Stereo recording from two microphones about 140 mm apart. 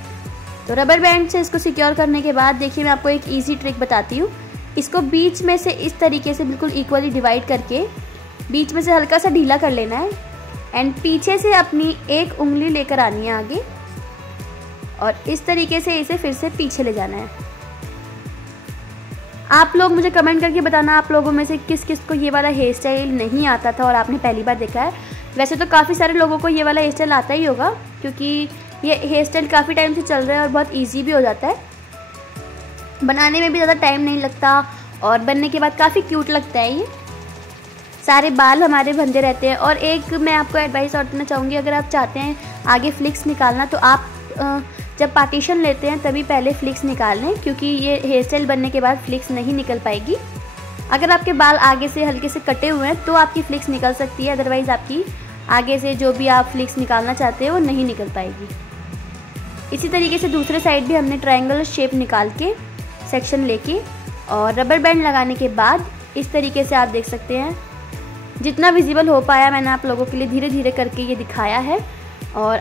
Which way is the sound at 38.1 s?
20° left (ahead or behind).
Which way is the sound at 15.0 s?
20° left (ahead or behind).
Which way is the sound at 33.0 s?
20° left (ahead or behind).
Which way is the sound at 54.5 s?
15° left (ahead or behind).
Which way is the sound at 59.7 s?
15° left (ahead or behind).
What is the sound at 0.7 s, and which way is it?
A woman's voice, 20° left (ahead or behind).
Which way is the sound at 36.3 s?
20° left (ahead or behind).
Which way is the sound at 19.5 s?
15° left (ahead or behind).